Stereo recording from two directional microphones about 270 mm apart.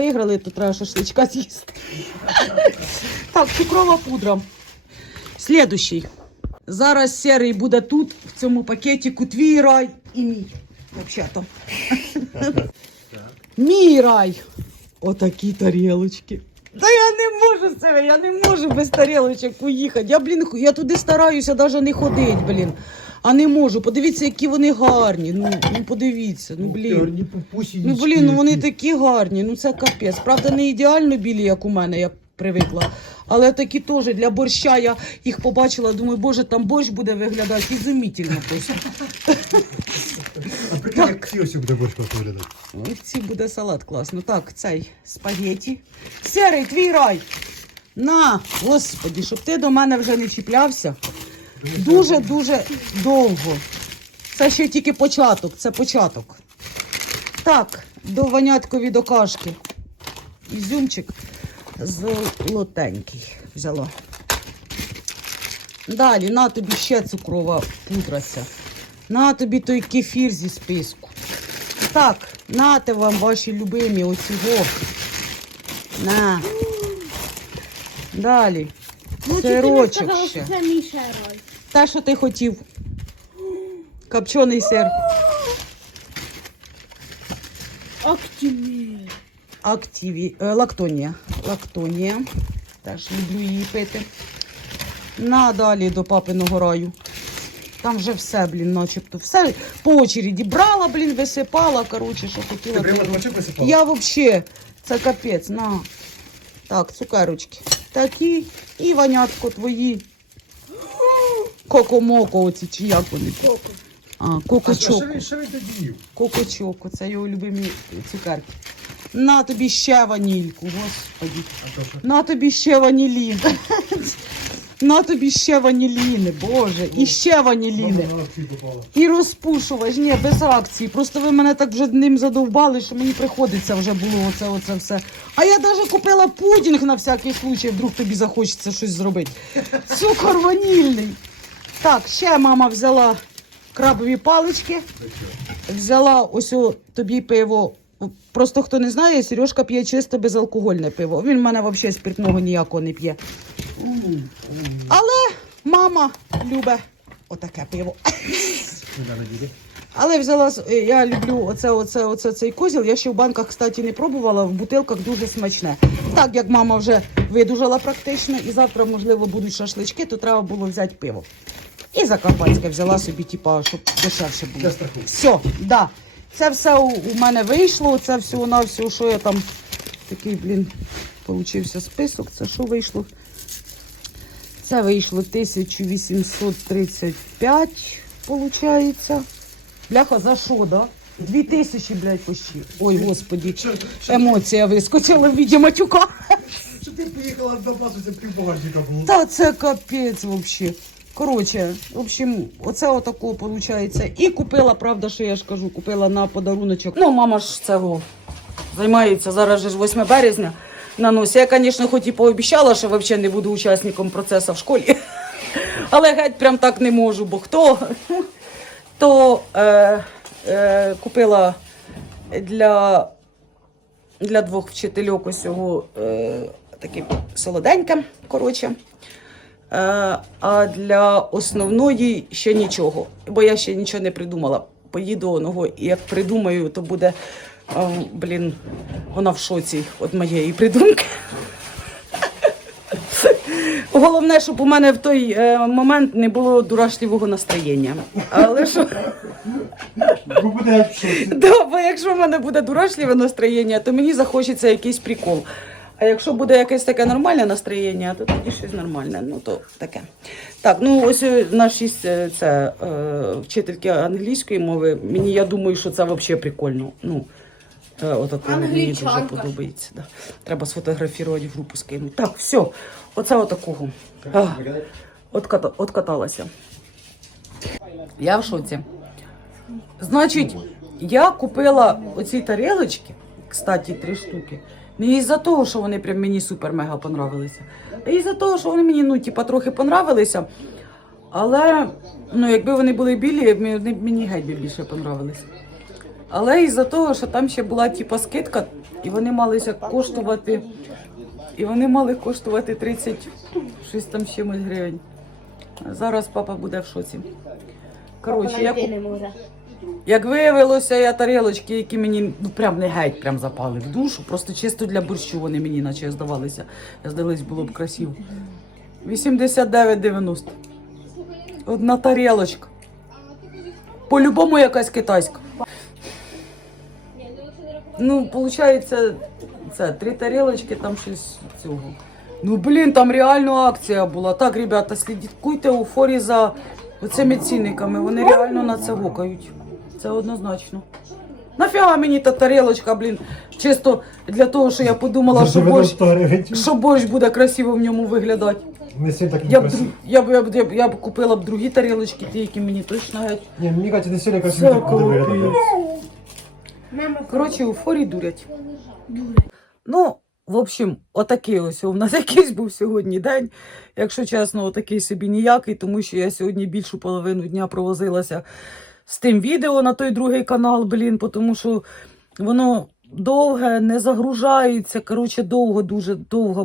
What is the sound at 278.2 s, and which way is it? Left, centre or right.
Speech, centre.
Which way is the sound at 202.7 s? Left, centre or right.
Centre.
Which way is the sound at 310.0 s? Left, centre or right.
Centre.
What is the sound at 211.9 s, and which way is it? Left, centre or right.
Speech, centre.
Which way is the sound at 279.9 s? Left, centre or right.
Centre.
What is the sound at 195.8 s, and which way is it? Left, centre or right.
Speech, right.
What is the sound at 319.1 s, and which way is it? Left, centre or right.
Speech, centre.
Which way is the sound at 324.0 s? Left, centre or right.
Centre.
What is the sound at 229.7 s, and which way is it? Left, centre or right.
Speech, centre.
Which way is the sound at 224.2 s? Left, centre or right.
Centre.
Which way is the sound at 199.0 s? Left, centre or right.
Centre.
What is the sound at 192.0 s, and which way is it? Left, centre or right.
Speech, right.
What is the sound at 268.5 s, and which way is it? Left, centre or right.
A woman's voice, left.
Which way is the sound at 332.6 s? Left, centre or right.
Centre.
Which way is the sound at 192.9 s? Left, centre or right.
Right.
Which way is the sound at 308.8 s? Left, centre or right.
Left.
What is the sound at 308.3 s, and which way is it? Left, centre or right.
Speech, centre.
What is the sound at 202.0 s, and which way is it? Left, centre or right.
Speech, right.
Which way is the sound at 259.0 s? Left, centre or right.
Centre.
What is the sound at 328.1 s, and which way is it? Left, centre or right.
Speech, centre.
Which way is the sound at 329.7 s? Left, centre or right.
Centre.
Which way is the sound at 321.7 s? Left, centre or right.
Centre.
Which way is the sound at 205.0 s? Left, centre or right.
Centre.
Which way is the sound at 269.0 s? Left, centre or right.
Centre.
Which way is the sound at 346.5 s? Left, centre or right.
Centre.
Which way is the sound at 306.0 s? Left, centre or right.
Centre.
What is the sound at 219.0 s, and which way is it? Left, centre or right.
Speech, centre.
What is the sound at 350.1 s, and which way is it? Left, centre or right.
Speech, centre.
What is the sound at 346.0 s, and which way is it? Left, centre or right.
Speech, left.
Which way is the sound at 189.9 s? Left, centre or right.
Right.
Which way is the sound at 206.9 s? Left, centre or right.
Centre.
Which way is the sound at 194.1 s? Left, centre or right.
Right.